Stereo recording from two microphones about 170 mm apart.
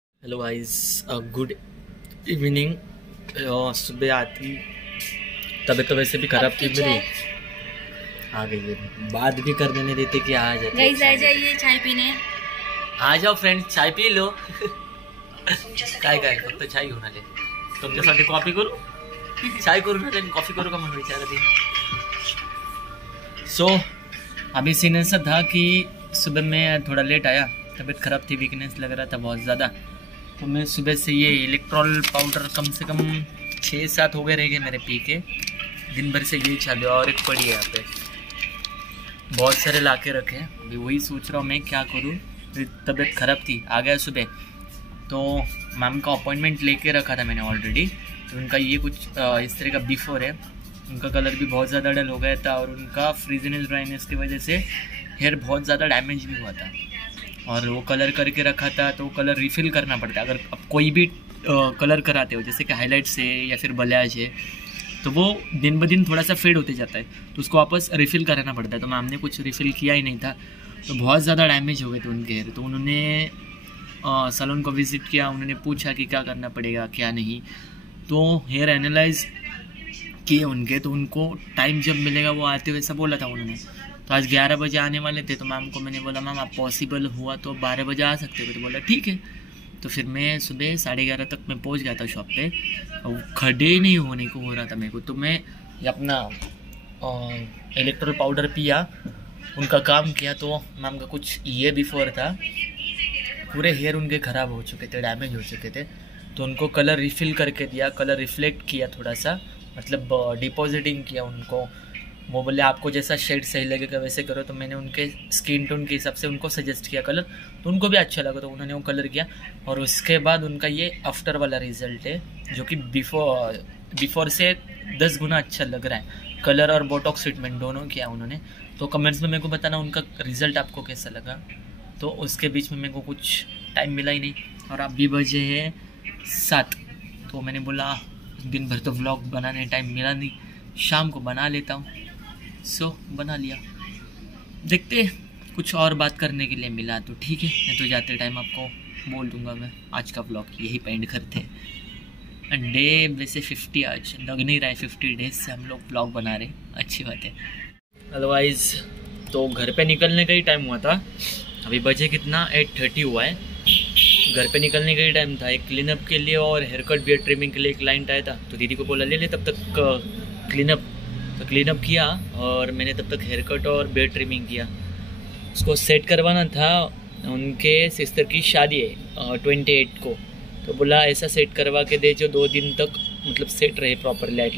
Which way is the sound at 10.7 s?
15° left (ahead or behind).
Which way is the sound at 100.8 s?
10° right (ahead or behind).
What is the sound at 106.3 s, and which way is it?
Speech, 5° right (ahead or behind).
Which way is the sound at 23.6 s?
Centre (ahead or behind).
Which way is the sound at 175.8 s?
5° left (ahead or behind).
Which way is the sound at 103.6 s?
5° right (ahead or behind).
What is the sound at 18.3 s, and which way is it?
Speech, centre (ahead or behind).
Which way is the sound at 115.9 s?
5° right (ahead or behind).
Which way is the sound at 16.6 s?
5° right (ahead or behind).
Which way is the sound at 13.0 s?
5° right (ahead or behind).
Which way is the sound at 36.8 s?
10° right (ahead or behind).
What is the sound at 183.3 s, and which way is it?
Speech, centre (ahead or behind).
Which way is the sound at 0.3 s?
Centre (ahead or behind).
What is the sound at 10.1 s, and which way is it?
Speech, 5° right (ahead or behind).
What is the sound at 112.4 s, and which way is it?
Speech, 5° right (ahead or behind).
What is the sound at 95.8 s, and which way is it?
Speech, 5° left (ahead or behind).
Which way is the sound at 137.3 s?
Centre (ahead or behind).